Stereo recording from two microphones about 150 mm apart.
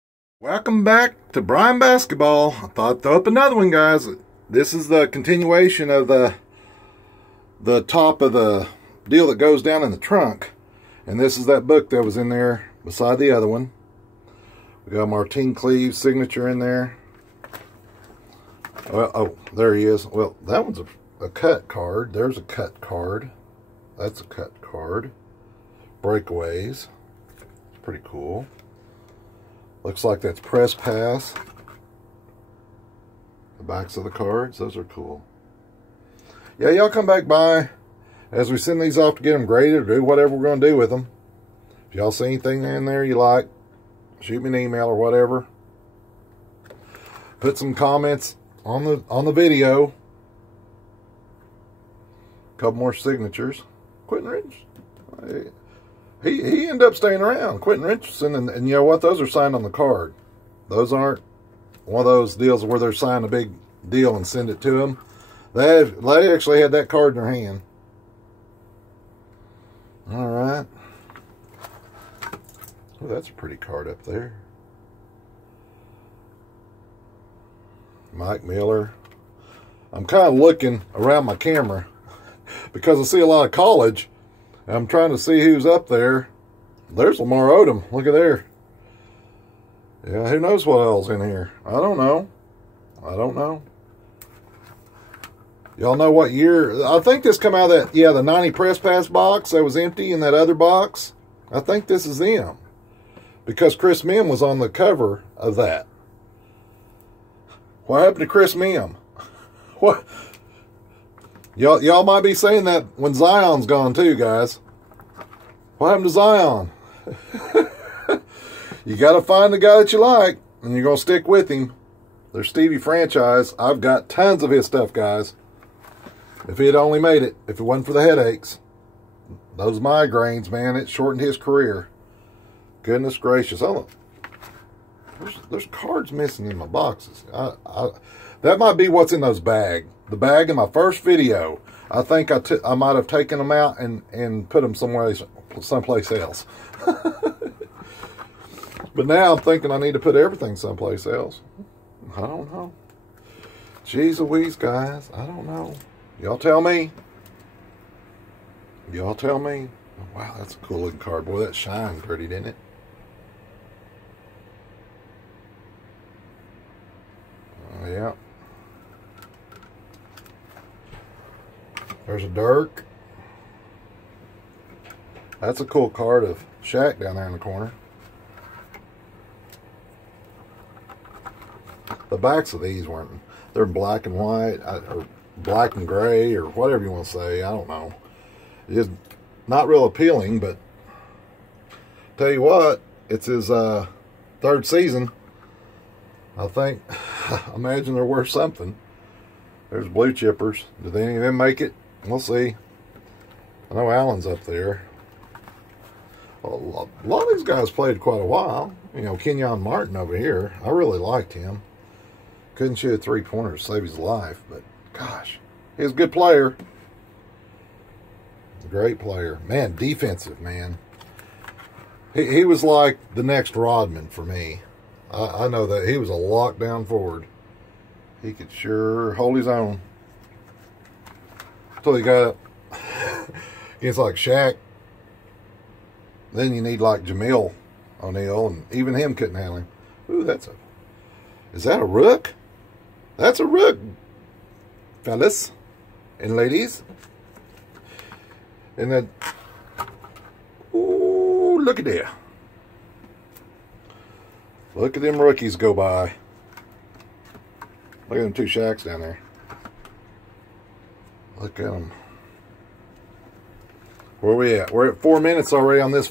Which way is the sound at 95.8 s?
20° right (ahead or behind).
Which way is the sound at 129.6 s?
15° right (ahead or behind).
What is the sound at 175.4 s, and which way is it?
Speech, 15° right (ahead or behind).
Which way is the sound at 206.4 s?
15° right (ahead or behind).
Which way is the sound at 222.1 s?
15° right (ahead or behind).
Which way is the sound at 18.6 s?
20° right (ahead or behind).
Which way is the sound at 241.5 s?
25° right (ahead or behind).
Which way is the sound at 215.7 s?
10° right (ahead or behind).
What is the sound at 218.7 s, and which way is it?
Speech, 10° right (ahead or behind).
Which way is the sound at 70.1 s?
15° right (ahead or behind).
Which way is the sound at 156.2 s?
15° right (ahead or behind).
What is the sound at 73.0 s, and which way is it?
Speech, 20° right (ahead or behind).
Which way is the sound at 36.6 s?
15° right (ahead or behind).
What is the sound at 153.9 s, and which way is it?
Speech, 20° right (ahead or behind).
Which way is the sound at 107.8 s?
20° right (ahead or behind).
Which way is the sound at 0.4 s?
10° right (ahead or behind).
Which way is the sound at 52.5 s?
15° right (ahead or behind).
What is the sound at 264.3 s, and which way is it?
Speech, 10° right (ahead or behind).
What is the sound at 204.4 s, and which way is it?
Speech, 15° right (ahead or behind).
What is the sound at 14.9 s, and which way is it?
Speech, 10° right (ahead or behind).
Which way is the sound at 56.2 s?
15° right (ahead or behind).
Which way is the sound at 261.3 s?
15° right (ahead or behind).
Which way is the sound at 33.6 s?
Centre (ahead or behind).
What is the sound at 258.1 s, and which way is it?
Speech, 5° right (ahead or behind).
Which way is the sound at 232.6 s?
10° right (ahead or behind).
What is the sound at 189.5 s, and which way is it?
Speech, 10° right (ahead or behind).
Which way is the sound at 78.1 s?
20° right (ahead or behind).